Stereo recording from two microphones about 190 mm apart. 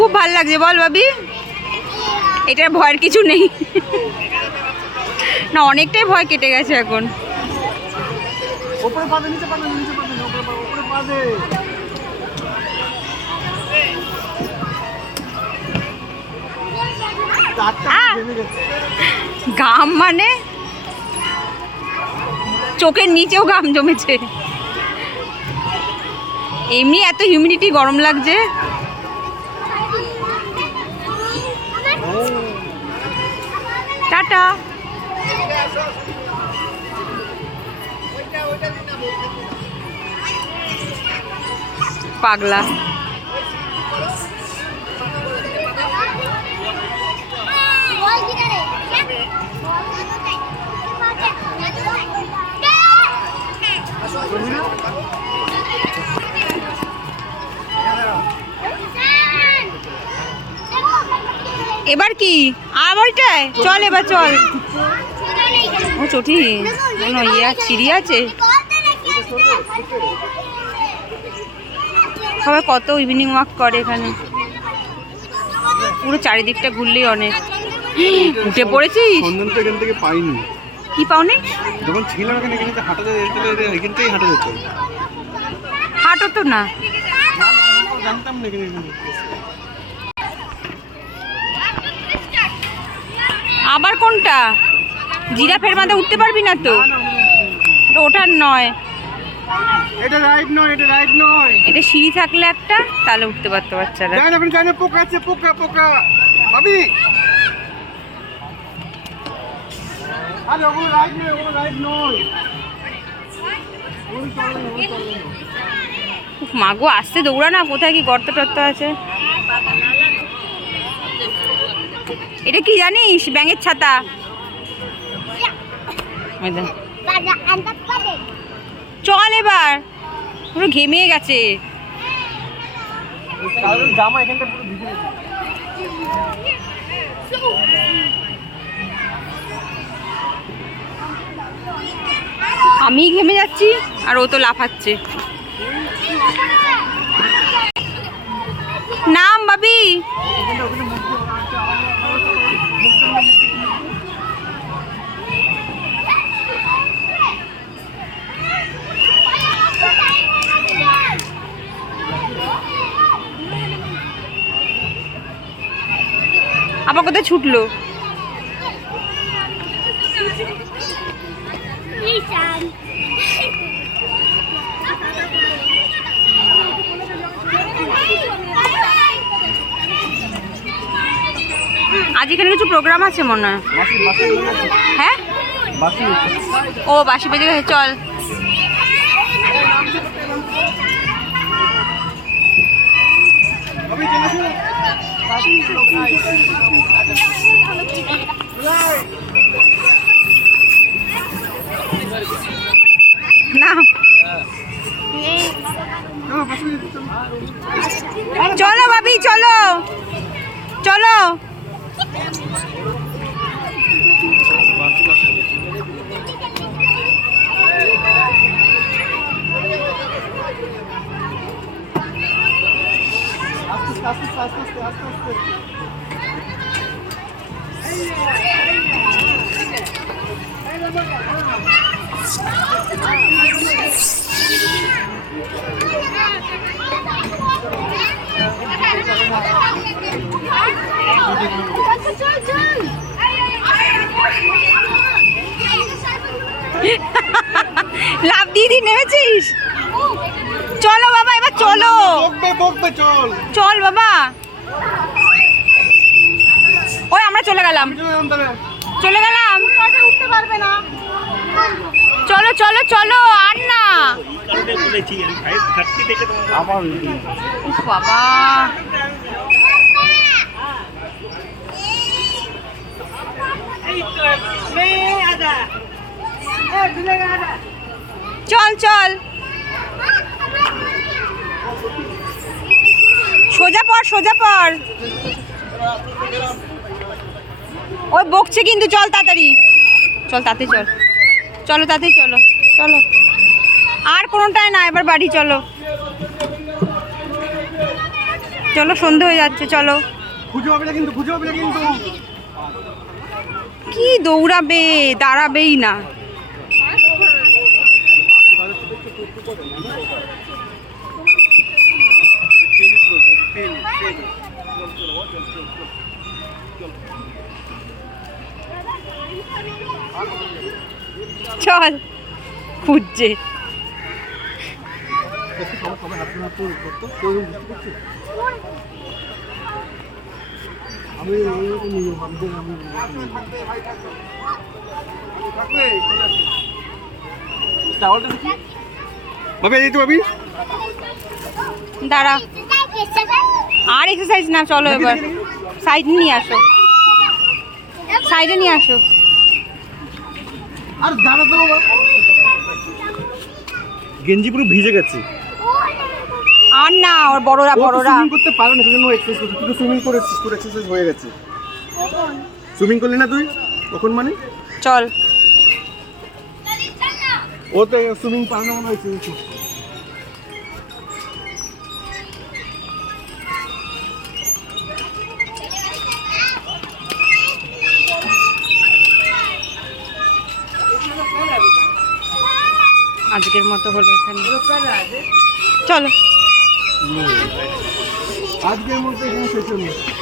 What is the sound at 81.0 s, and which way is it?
Speech, 10° right (ahead or behind).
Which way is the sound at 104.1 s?
75° right (ahead or behind).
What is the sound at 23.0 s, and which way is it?
A woman's voice, 5° right (ahead or behind).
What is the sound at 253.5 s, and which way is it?
Speech, 10° right (ahead or behind).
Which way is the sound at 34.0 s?
Centre (ahead or behind).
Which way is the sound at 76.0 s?
10° right (ahead or behind).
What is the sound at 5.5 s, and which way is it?
Speech, centre (ahead or behind).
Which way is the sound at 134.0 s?
5° right (ahead or behind).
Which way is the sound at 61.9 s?
Centre (ahead or behind).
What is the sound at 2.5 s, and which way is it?
Speech, 5° right (ahead or behind).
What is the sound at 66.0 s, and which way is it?
A woman's voice, 15° right (ahead or behind).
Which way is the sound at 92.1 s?
30° right (ahead or behind).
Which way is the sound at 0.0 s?
5° right (ahead or behind).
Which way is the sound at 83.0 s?
70° right (ahead or behind).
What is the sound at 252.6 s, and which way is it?
Speech, 65° right (ahead or behind).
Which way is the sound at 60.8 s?
35° right (ahead or behind).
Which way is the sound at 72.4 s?
15° right (ahead or behind).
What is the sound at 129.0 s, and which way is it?
Speech, 5° right (ahead or behind).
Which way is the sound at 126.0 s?
5° right (ahead or behind).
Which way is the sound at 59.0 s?
55° right (ahead or behind).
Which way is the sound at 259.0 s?
Centre (ahead or behind).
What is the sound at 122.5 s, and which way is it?
Speech, 10° right (ahead or behind).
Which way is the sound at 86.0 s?
10° right (ahead or behind).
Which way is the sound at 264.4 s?
55° right (ahead or behind).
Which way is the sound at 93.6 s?
5° left (ahead or behind).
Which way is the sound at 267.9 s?
Centre (ahead or behind).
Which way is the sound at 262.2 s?
5° right (ahead or behind).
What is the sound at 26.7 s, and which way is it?
A woman's voice, centre (ahead or behind).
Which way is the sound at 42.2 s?
Centre (ahead or behind).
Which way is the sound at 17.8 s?
Centre (ahead or behind).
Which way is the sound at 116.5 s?
5° right (ahead or behind).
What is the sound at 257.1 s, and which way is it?
Speech, 10° right (ahead or behind).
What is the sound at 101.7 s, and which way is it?
Speech, 10° right (ahead or behind).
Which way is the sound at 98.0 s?
5° right (ahead or behind).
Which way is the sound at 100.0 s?
70° right (ahead or behind).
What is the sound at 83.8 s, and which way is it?
Speech, 55° right (ahead or behind).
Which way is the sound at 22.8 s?
5° right (ahead or behind).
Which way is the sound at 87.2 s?
15° right (ahead or behind).